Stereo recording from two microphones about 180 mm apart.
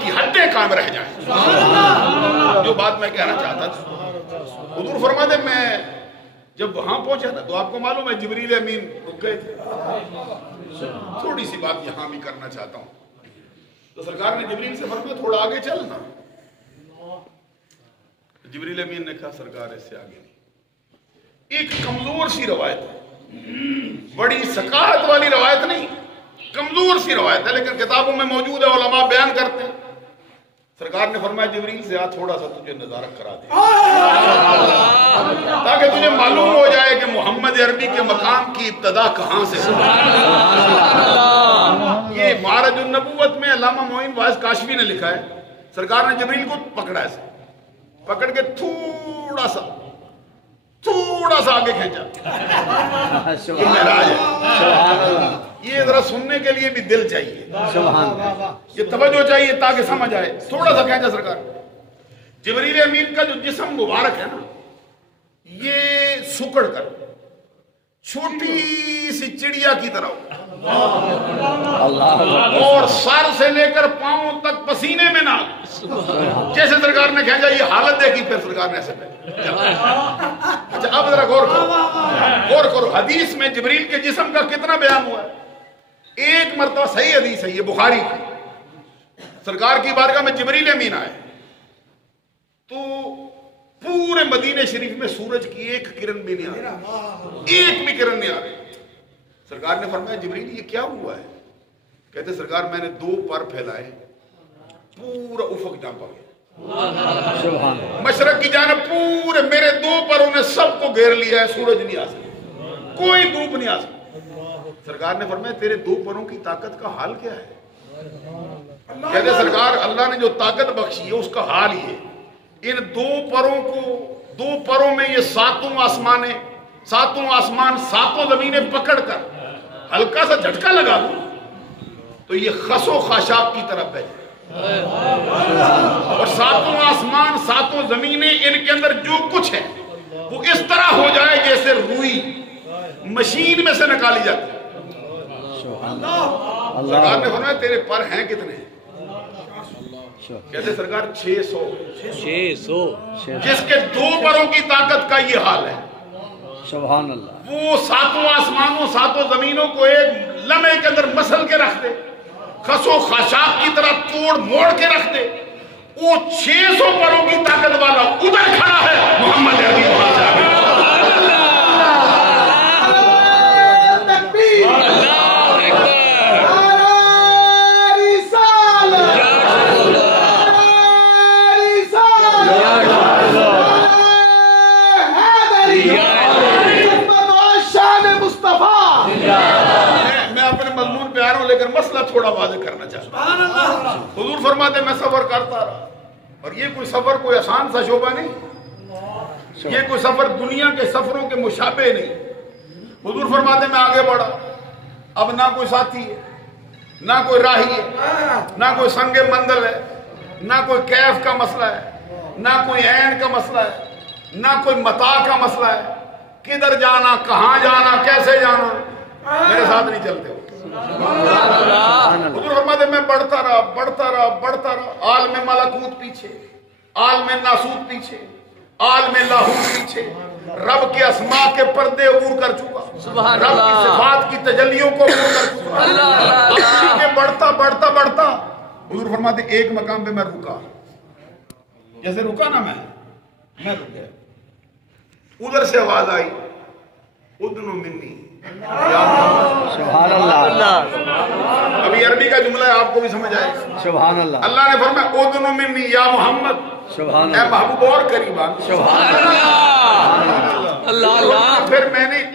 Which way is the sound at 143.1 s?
10° left (ahead or behind).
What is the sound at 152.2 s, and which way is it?
A man's voice, 50° right (ahead or behind).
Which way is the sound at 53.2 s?
55° left (ahead or behind).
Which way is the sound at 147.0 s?
5° left (ahead or behind).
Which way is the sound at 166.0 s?
10° left (ahead or behind).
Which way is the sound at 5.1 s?
15° left (ahead or behind).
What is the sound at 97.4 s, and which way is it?
A man's voice, 10° left (ahead or behind).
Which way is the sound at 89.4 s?
5° left (ahead or behind).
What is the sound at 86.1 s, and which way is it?
A man's voice, 10° left (ahead or behind).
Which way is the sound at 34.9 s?
45° right (ahead or behind).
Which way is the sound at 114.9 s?
10° left (ahead or behind).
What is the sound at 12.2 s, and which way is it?
A man's voice, 10° left (ahead or behind).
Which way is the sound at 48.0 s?
10° left (ahead or behind).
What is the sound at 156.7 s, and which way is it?
A man's voice, 50° left (ahead or behind).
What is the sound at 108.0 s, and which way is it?
A man's voice, 10° left (ahead or behind).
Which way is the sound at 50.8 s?
10° left (ahead or behind).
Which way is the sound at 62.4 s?
10° left (ahead or behind).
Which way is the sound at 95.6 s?
10° left (ahead or behind).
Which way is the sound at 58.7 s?
10° left (ahead or behind).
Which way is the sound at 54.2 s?
45° left (ahead or behind).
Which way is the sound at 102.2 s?
Centre (ahead or behind).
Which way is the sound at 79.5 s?
40° right (ahead or behind).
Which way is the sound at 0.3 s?
5° left (ahead or behind).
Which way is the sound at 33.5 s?
45° left (ahead or behind).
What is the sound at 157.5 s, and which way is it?
A man's voice, 5° left (ahead or behind).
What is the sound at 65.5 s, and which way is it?
A man's voice, 15° left (ahead or behind).